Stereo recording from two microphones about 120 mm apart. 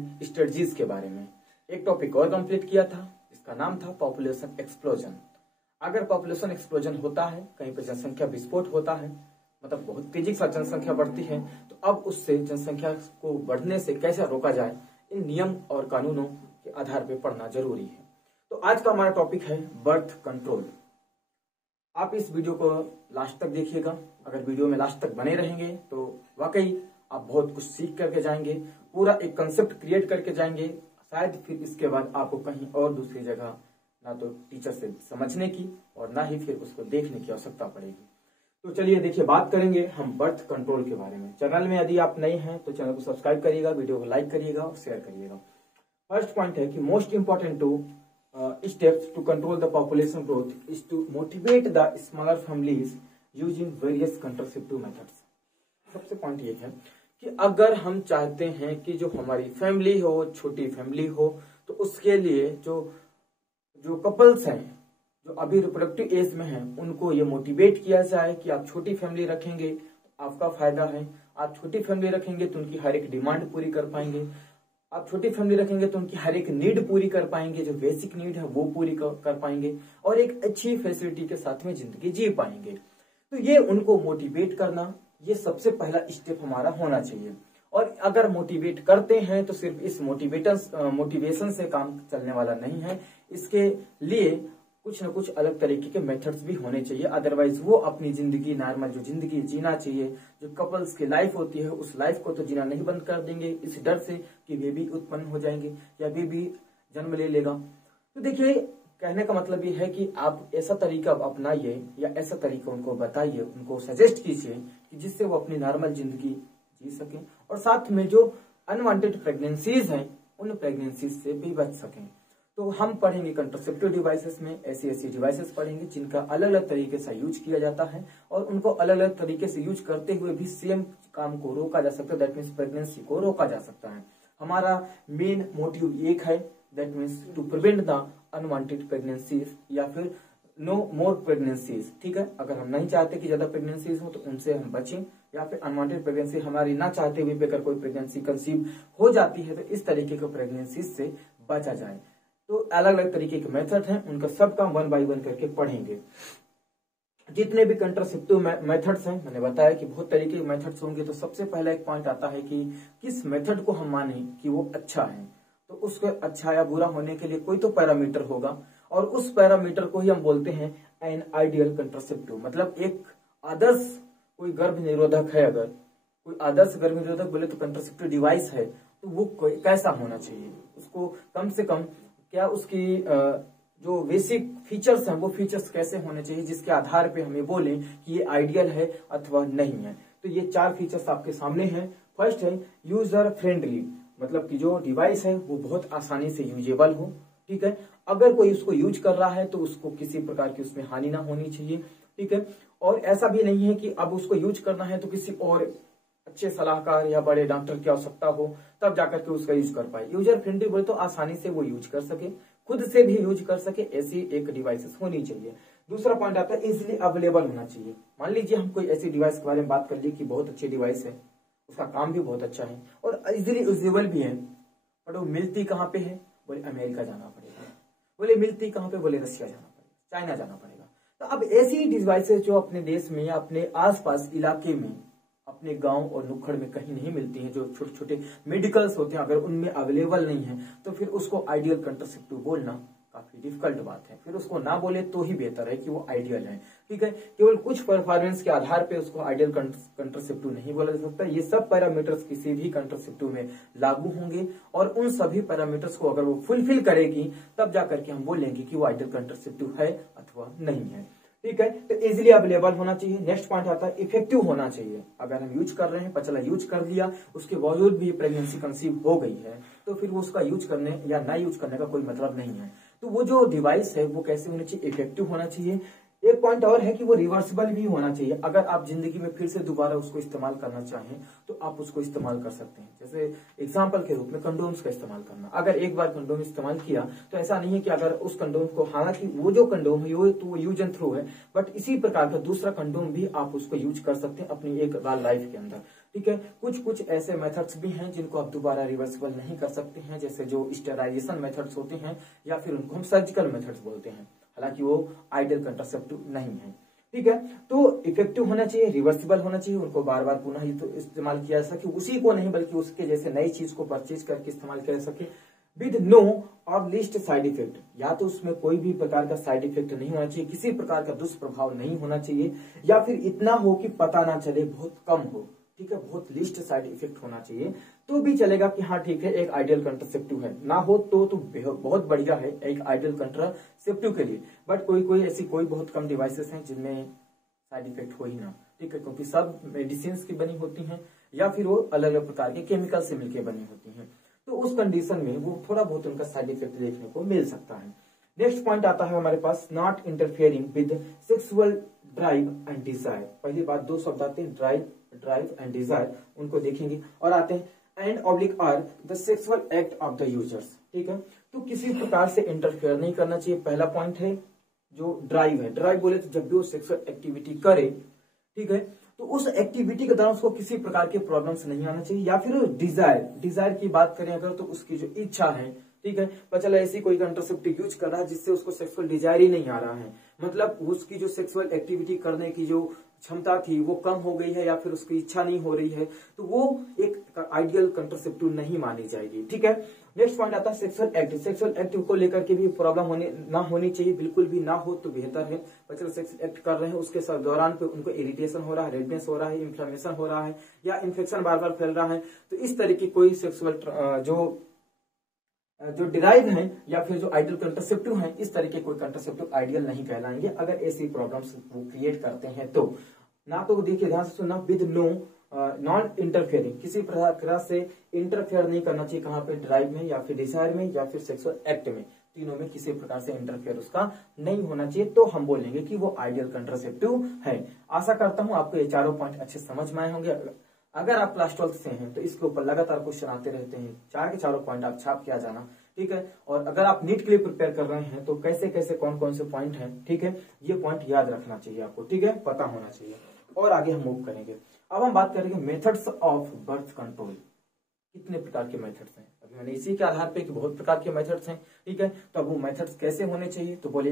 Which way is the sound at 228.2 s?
20° right (ahead or behind).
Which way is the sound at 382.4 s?
25° left (ahead or behind).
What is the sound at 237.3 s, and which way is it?
Speech, 20° right (ahead or behind).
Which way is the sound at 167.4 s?
20° right (ahead or behind).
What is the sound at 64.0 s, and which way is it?
A man's voice, 15° right (ahead or behind).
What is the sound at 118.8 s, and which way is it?
Speech, 5° right (ahead or behind).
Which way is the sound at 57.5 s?
Centre (ahead or behind).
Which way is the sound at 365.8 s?
15° left (ahead or behind).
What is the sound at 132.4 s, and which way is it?
Speech, 15° right (ahead or behind).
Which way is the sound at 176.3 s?
15° right (ahead or behind).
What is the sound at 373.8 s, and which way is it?
Speech, 25° right (ahead or behind).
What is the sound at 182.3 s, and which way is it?
A woman's voice, 15° right (ahead or behind).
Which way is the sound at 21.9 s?
15° right (ahead or behind).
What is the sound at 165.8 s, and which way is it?
A man's voice, 20° right (ahead or behind).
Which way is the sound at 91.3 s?
15° right (ahead or behind).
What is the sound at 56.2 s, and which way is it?
Speech, 20° right (ahead or behind).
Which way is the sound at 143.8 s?
15° right (ahead or behind).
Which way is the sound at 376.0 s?
15° right (ahead or behind).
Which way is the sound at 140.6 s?
15° right (ahead or behind).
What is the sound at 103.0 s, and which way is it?
Speech, 15° right (ahead or behind).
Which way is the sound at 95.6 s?
15° right (ahead or behind).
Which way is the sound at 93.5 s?
15° right (ahead or behind).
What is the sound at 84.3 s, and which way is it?
Speech, 25° right (ahead or behind).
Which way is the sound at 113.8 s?
20° right (ahead or behind).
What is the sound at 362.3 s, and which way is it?
Speech, centre (ahead or behind).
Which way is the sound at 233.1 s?
5° right (ahead or behind).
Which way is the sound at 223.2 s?
15° right (ahead or behind).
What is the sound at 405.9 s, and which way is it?
A man's voice, 20° right (ahead or behind).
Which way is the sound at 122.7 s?
20° right (ahead or behind).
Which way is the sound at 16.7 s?
Centre (ahead or behind).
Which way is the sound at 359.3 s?
30° right (ahead or behind).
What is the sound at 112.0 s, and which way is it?
Speech, 15° right (ahead or behind).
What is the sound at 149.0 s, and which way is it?
Speech, 15° right (ahead or behind).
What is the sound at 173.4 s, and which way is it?
A woman's voice, 15° right (ahead or behind).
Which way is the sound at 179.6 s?
20° right (ahead or behind).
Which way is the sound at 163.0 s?
20° right (ahead or behind).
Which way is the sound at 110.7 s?
Centre (ahead or behind).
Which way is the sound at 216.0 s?
Centre (ahead or behind).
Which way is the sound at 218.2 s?
10° right (ahead or behind).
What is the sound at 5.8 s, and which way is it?
A man's voice, 10° right (ahead or behind).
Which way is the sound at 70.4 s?
15° right (ahead or behind).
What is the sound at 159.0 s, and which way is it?
Speech, centre (ahead or behind).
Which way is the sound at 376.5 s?
Centre (ahead or behind).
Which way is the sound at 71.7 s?
15° right (ahead or behind).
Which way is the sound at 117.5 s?
15° right (ahead or behind).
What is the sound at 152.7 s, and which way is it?
Speech, 15° right (ahead or behind).